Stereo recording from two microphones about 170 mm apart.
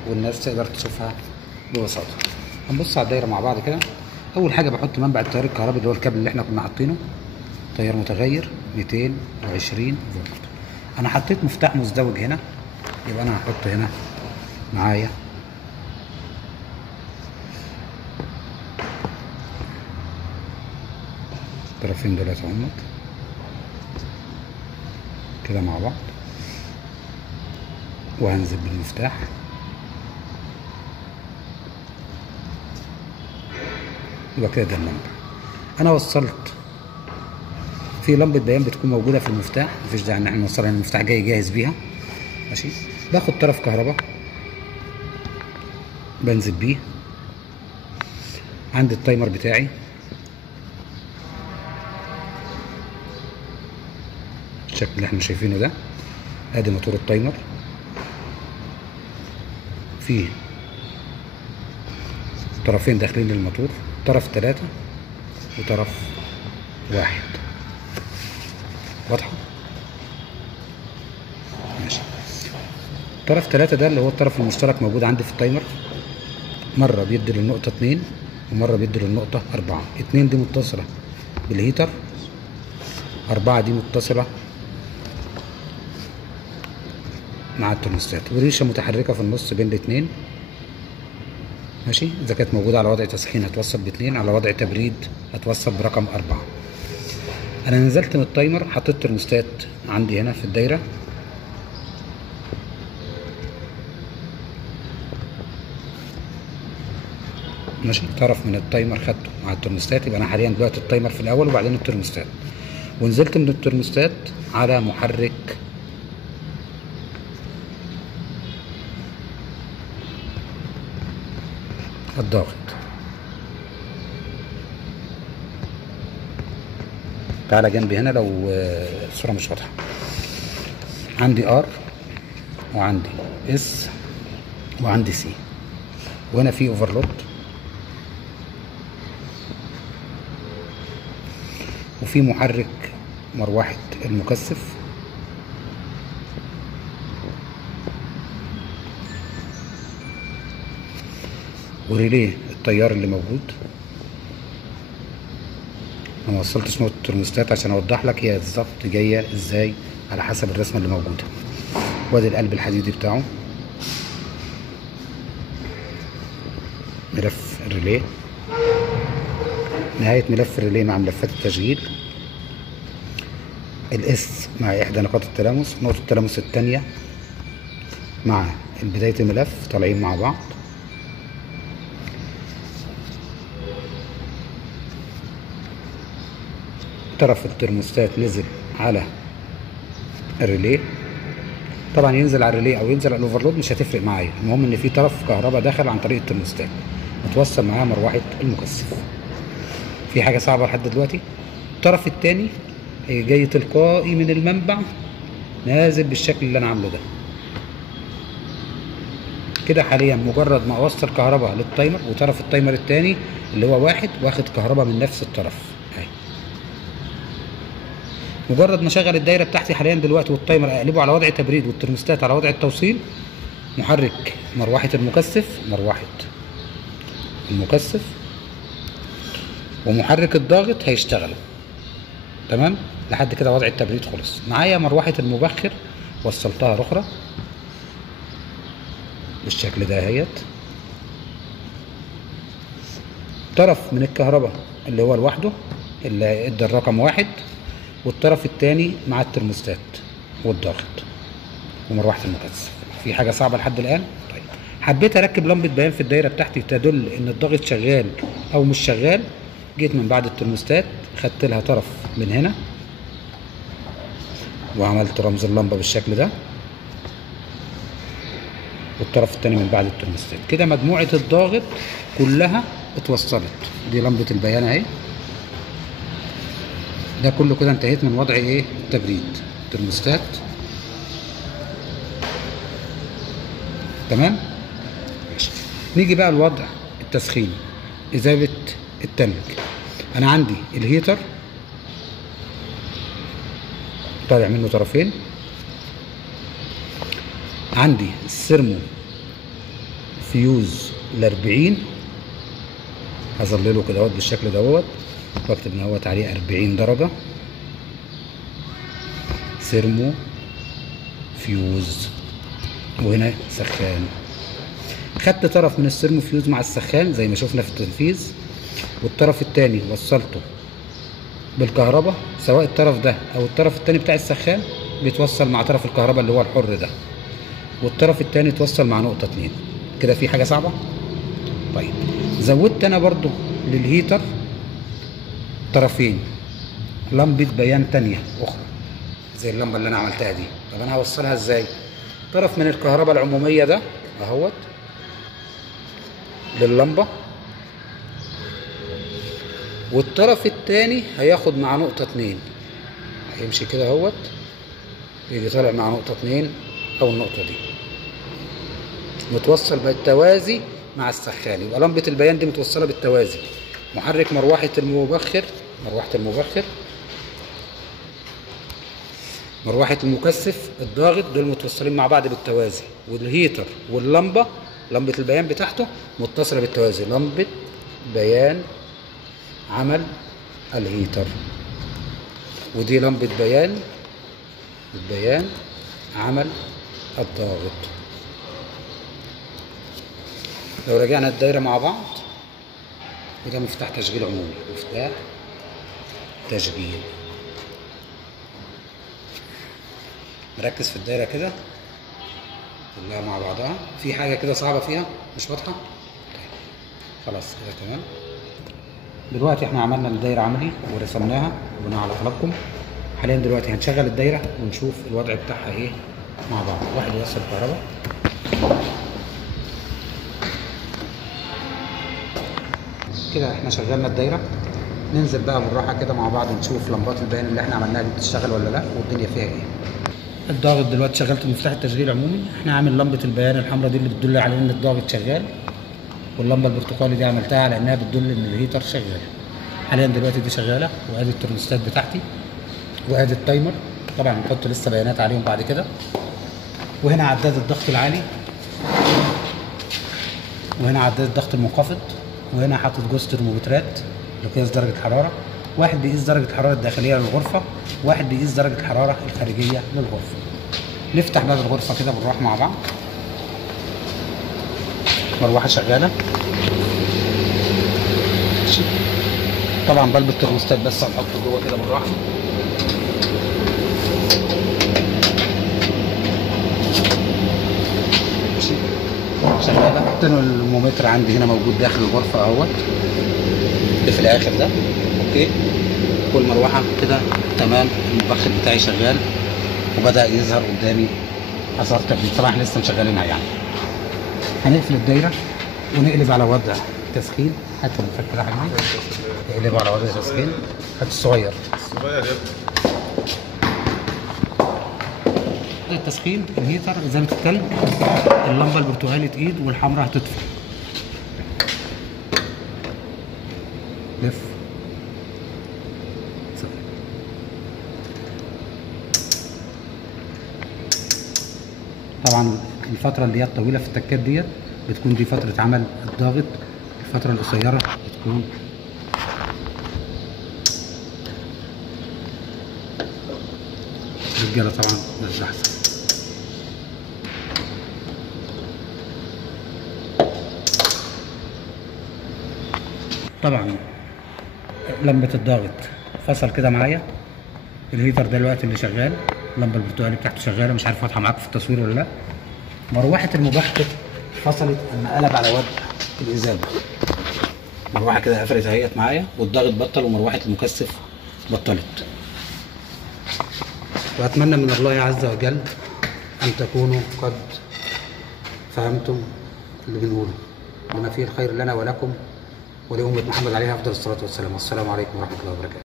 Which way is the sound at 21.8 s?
65° right (ahead or behind).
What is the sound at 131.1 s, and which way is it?
Speech, 90° right.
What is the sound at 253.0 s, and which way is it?
Speech, 85° right.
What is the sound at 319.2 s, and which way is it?
Speech, 65° right (ahead or behind).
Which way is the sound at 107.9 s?
90° right.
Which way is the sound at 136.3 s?
70° right (ahead or behind).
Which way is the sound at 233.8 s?
90° right.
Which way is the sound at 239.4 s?
65° right (ahead or behind).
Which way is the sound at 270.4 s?
90° right.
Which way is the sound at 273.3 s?
50° right (ahead or behind).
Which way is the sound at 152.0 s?
65° right (ahead or behind).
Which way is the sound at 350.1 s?
90° right.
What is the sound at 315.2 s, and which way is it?
Speech, 70° right (ahead or behind).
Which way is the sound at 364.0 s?
90° right.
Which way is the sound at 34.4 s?
60° right (ahead or behind).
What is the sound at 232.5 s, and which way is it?
A man's voice, 90° right.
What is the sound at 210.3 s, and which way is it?
Speech, 90° right.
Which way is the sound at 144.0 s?
65° right (ahead or behind).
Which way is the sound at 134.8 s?
90° right.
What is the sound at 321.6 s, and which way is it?
Speech, 65° right (ahead or behind).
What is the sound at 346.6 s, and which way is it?
Speech, 90° right.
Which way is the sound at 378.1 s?
90° right.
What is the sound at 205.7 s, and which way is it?
Speech, 60° right (ahead or behind).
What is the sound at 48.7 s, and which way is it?
Speech, 80° right.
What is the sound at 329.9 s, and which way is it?
Speech, 90° right.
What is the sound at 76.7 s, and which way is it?
Speech, 75° right (ahead or behind).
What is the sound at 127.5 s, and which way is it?
A man's voice, 90° right.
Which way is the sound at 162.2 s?
70° right (ahead or behind).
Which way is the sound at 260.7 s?
65° right (ahead or behind).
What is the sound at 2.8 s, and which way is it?
Speech, 25° right (ahead or behind).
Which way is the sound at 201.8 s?
90° right.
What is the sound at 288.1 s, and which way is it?
A man's voice, 85° right.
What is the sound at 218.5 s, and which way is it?
A man's voice, 90° right.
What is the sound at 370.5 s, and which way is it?
A man's voice, 90° right.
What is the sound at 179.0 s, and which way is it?
Speech, 75° right (ahead or behind).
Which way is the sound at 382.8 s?
90° right.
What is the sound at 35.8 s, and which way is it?
Speech, 70° right (ahead or behind).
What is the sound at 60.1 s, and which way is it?
Speech, 70° right (ahead or behind).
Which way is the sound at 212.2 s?
75° right (ahead or behind).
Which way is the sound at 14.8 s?
65° right (ahead or behind).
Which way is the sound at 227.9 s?
70° right (ahead or behind).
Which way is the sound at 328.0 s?
65° right (ahead or behind).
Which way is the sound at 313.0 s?
65° right (ahead or behind).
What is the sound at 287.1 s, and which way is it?
Speech, 80° right.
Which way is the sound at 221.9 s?
70° right (ahead or behind).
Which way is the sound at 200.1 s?
70° right (ahead or behind).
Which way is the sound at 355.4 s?
90° right.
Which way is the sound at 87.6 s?
70° right (ahead or behind).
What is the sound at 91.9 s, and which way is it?
Speech, 70° right (ahead or behind).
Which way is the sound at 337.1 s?
85° right.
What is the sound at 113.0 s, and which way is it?
A man's voice, 90° right.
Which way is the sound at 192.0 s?
80° right.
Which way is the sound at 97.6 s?
90° right.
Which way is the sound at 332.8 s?
90° right.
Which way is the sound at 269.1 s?
55° right (ahead or behind).